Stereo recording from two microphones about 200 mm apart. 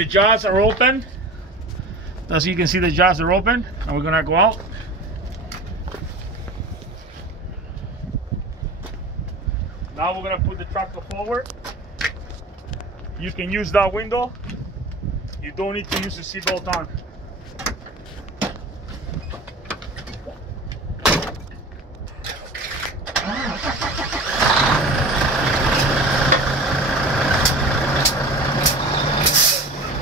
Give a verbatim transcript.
The jaws are open. As you can see, the jaws are open, and we're gonna go out. Now we're gonna put the tractor forward. You can use that window. You don't need to use the seatbelt on.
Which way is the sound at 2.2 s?
50° right (ahead or behind).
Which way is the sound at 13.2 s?
Centre (ahead or behind).